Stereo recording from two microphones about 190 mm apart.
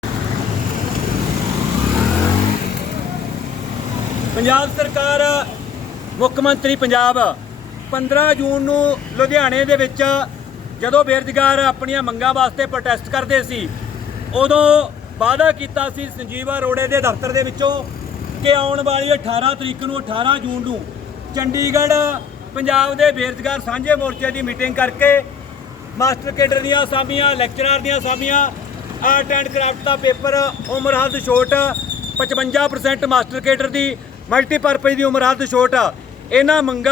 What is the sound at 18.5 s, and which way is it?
Speech, 30° right (ahead or behind).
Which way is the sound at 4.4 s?
5° right (ahead or behind).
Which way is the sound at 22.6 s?
5° right (ahead or behind).